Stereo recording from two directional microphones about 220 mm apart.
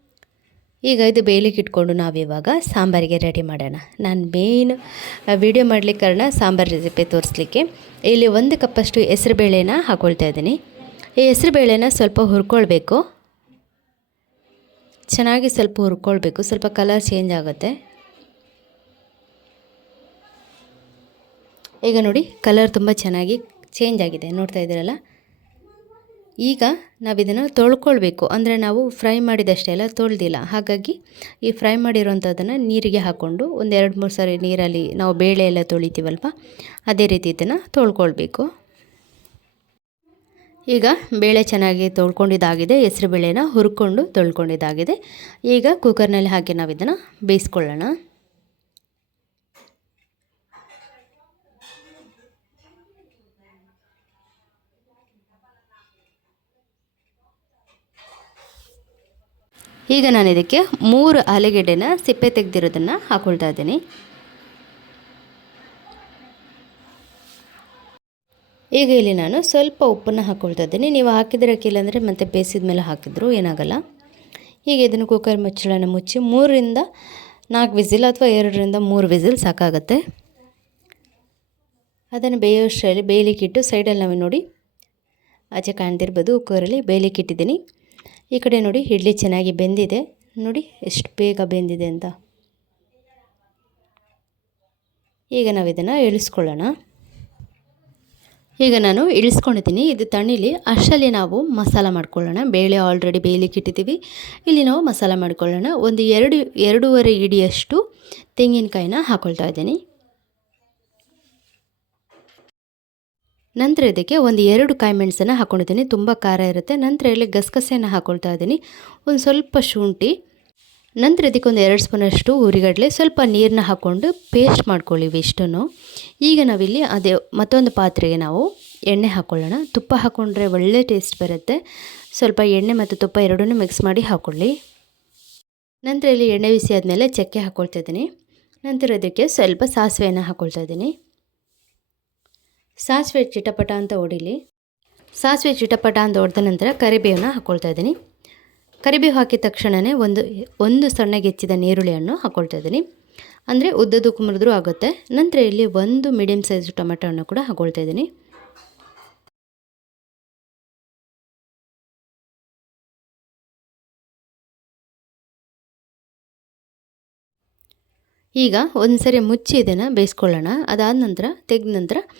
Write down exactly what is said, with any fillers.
ಈಗ ಇದು ಬೇಯಲಿಕ್ಕೆ ಇಟ್ಕೊಂಡು ನಾವಿವಾಗ ಸಾಂಬಾರಿಗೆ ರೆಡಿ ಮಾಡೋಣ. ನಾನು ಮೇಯ್ನ್ ವಿಡಿಯೋ ಮಾಡಲಿಕ್ಕೆ ಕಾರಣ ಸಾಂಬಾರು ರೆಸಿಪಿ ತೋರಿಸ್ಲಿಕ್ಕೆ. ಇಲ್ಲಿ ಒಂದು ಕಪ್ಪಷ್ಟು ಹೆಸರು ಬೇಳೆನ ಹಾಕ್ಕೊಳ್ತಾ ಇದ್ದೀನಿ. ಈ ಹೆಸರು ಬೇಳೆನ ಸ್ವಲ್ಪ ಹುರ್ಕೊಳ್ಬೇಕು, ಚೆನ್ನಾಗಿ ಸ್ವಲ್ಪ ಹುರ್ಕೊಳ್ಬೇಕು, ಸ್ವಲ್ಪ ಕಲರ್ ಚೇಂಜ್ ಆಗುತ್ತೆ. ಈಗ ನೋಡಿ ಕಲರ್ ತುಂಬ ಚೆನ್ನಾಗಿ ಚೇಂಜ್ ಆಗಿದೆ, ನೋಡ್ತಾ ಇದ್ದೀರಲ್ಲ. ಈಗ ನಾವಿದನ್ನು ತೊಳ್ಕೊಳ್ಬೇಕು, ಅಂದರೆ ನಾವು ಫ್ರೈ ಮಾಡಿದಷ್ಟೇ ಎಲ್ಲ ತೊಳೆದಿಲ್ಲ. ಹಾಗಾಗಿ ಈ ಫ್ರೈ ಮಾಡಿರೋಂಥದ್ದನ್ನು ನೀರಿಗೆ ಹಾಕ್ಕೊಂಡು ಒಂದು ಎರಡು ಮೂರು ಸಾರಿ ನೀರಲ್ಲಿ ನಾವು ಬೇಳೆ ಎಲ್ಲ ತೊಳಿತೀವಲ್ವ, ಅದೇ ರೀತಿ ಇದನ್ನು ತೊಳ್ಕೊಳ್ಬೇಕು. ಈಗ ಬೇಳೆ ಚೆನ್ನಾಗಿ ತೊಳ್ಕೊಂಡಿದ್ದಾಗಿದೆ, ಹೆಸರು ಬೇಳೆನ ಹುರ್ಕೊಂಡು ತೊಳ್ಕೊಂಡಿದ್ದಾಗಿದೆ. ಈಗ ಕುಕ್ಕರ್ನಲ್ಲಿ ಹಾಕಿ ನಾವು ಇದನ್ನು ಬೇಯಿಸ್ಕೊಳ್ಳೋಣ. ಈಗ ನಾನು ಇದಕ್ಕೆ ಮೂರು ಆಲೂಗೆಡ್ಡೆನ ಸಿಪ್ಪೆ ತೆಗೆದಿರೋದನ್ನು ಹಾಕ್ಕೊಳ್ತಾ ಇದ್ದೀನಿ. ಈಗ ಇಲ್ಲಿ ನಾನು ಸ್ವಲ್ಪ ಉಪ್ಪನ್ನು ಹಾಕ್ಕೊಳ್ತಾ ಇದ್ದೀನಿ. ನೀವು ಹಾಕಿದ್ರೆ ಹಾಕಿಲ್ಲ ಮತ್ತೆ ಬೇಯಿಸಿದ ಮೇಲೆ ಹಾಕಿದ್ರು ಏನಾಗಲ್ಲ. ಈಗ ಇದನ್ನು ಕುಕ್ಕರ್ ಮುಚ್ಚಳನ ಮುಚ್ಚಿ ಮೂರರಿಂದ ನಾಲ್ಕು ವಿಸಿಲ್ ಅಥವಾ ಎರಡರಿಂದ ಮೂರು ವಿಸಿಲ್ ಸಾಕಾಗುತ್ತೆ. ಅದನ್ನು ಬೇಯೋಷ್ಟರಲ್ಲಿ ಬೇಯಲಿಕ್ಕಿಟ್ಟು ಸೈಡಲ್ಲಿ ನಾವು ನೋಡಿ ಆಚೆ ಕಾಣ್ತಿರ್ಬೋದು, ಕುಕ್ಕರಲ್ಲಿ ಬೇಯಲಿಕ್ಕಿಟ್ಟಿದ್ದೀನಿ. ಈ ಕಡೆ ನೋಡಿ ಇಡ್ಲಿ ಚೆನ್ನಾಗಿ ಬೆಂದಿದೆ, ನೋಡಿ ಎಷ್ಟು ಬೇಗ ಬೆಂದಿದೆ ಅಂತ. ಈಗ ನಾವು ಇದನ್ನು ಇಳಿಸ್ಕೊಳ್ಳೋಣ. ಈಗ ನಾನು ಇಳಿಸ್ಕೊಂಡಿದ್ದೀನಿ, ಇದು ತಣ್ಣಿಲಿ. ಅಷ್ಟರಲ್ಲಿ ನಾವು ಮಸಾಲ ಮಾಡ್ಕೊಳ್ಳೋಣ. ಬೇಳೆ ಆಲ್ರೆಡಿ ಬೇಯಲಿಕ್ಕೆ ಇಟ್ಟಿದ್ದೀವಿ, ಇಲ್ಲಿ ನಾವು ಮಸಾಲ ಮಾಡ್ಕೊಳ್ಳೋಣ. ಒಂದು ಎರಡು ಎರಡೂವರೆ ಇಡಿಯಷ್ಟು ತೆಂಗಿನಕಾಯಿನ ಹಾಕ್ಕೊಳ್ತಾ ಇದ್ದೀನಿ. ನಂತರ ಇದಕ್ಕೆ ಒಂದು ಎರಡು ಕಾಯಿ ಮೆಣಸನ್ನು ಹಾಕ್ಕೊಂಡಿದ್ದೀನಿ, ತುಂಬ ಖಾರ ಇರುತ್ತೆ. ನಂತರ ಇಲ್ಲಿ ಗಸಗಸೆಯನ್ನು ಹಾಕ್ಕೊಳ್ತಾ ಇದ್ದೀನಿ, ಒಂದು ಸ್ವಲ್ಪ ಶುಂಠಿ. ನಂತರ ಇದಕ್ಕೆ ಒಂದು ಎರಡು ಸ್ಪೂನಷ್ಟು ಹುರಿಗಡಲೆ, ಸ್ವಲ್ಪ ನೀರನ್ನ ಹಾಕ್ಕೊಂಡು ಪೇಸ್ಟ್ ಮಾಡ್ಕೊಳ್ಳಿ ಇಷ್ಟನ್ನು. ಈಗ ನಾವಿಲ್ಲಿ ಅದೇ ಮತ್ತೊಂದು ಪಾತ್ರೆಗೆ ನಾವು ಎಣ್ಣೆ ಹಾಕ್ಕೊಳ್ಳೋಣ. ತುಪ್ಪ ಹಾಕ್ಕೊಂಡ್ರೆ ಒಳ್ಳೆ ಟೇಸ್ಟ್ ಬರುತ್ತೆ. ಸ್ವಲ್ಪ ಎಣ್ಣೆ ಮತ್ತು ತುಪ್ಪ ಎರಡನ್ನೂ ಮಿಕ್ಸ್ ಮಾಡಿ ಹಾಕ್ಕೊಳ್ಳಿ. ನಂತರ ಇಲ್ಲಿ ಎಣ್ಣೆ ಬಿಸಿ ಆದಮೇಲೆ ಚಕ್ಕೆ ಹಾಕ್ಕೊಳ್ತಾ ಇದ್ದೀನಿ. ನಂತರ ಇದಕ್ಕೆ ಸ್ವಲ್ಪ ಸಾಸಿವೆಯನ್ನು ಹಾಕ್ಕೊಳ್ತಾ ಇದ್ದೀನಿ. ಸಾಸಿವೆ ಚಿಟಪಟ ಅಂತ ಹೊಡಿಲಿ. ಸಾಸಿವೆ ಚಿಟಪಟ ಅಂತ ಹೊಡೆದ ನಂತರ ಕರಿಬೇವನ್ನ ಹಾಕ್ಕೊಳ್ತಾ ಇದ್ದೀನಿ. ಕರಿಬೇವು ಹಾಕಿದ ತಕ್ಷಣವೇ ಒಂದು ಒಂದು ಸಣ್ಣಗೆ ಹೆಚ್ಚಿದ ನೀರುಳ್ಳಿಯನ್ನು ಹಾಕ್ಕೊಳ್ತಾ ಇದ್ದೀನಿ, ಅಂದರೆ ಉದ್ದದಕ್ಕೂ ಮುರಿದ್ರೂ ಆಗುತ್ತೆ. ನಂತರ ಇಲ್ಲಿ ಒಂದು ಮೀಡಿಯಮ್ ಸೈಜ್ ಟೊಮೆಟೊವನ್ನು ಕೂಡ ಹಾಕ್ಕೊಳ್ತಾ ಇದ್ದೀನಿ. ಈಗ ಒಂದು ಸರಿ ಮುಚ್ಚಿ ಇದನ್ನು ಬೇಯಿಸ್ಕೊಳ್ಳೋಣ. ಅದಾದ ನಂತರ ತೆಗೆದ ನಂತರ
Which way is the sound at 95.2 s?
40° right (ahead or behind).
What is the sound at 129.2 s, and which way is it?
Speech, 40° right (ahead or behind).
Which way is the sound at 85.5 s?
40° right (ahead or behind).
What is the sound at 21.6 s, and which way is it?
Speech, 25° right (ahead or behind).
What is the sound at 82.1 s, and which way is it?
A woman's voice, 40° right (ahead or behind).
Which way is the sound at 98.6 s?
40° right (ahead or behind).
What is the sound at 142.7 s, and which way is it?
Speech, 30° right (ahead or behind).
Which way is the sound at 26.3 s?
35° right (ahead or behind).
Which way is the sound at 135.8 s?
40° right (ahead or behind).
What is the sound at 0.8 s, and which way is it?
A woman's voice, 40° right (ahead or behind).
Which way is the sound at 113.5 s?
40° right (ahead or behind).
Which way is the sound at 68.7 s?
40° right (ahead or behind).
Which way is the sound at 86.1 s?
40° right (ahead or behind).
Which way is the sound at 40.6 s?
45° right (ahead or behind).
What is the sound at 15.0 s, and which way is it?
A woman's voice, 40° right (ahead or behind).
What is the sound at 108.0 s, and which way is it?
A woman's voice, 35° right (ahead or behind).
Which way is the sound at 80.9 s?
40° right (ahead or behind).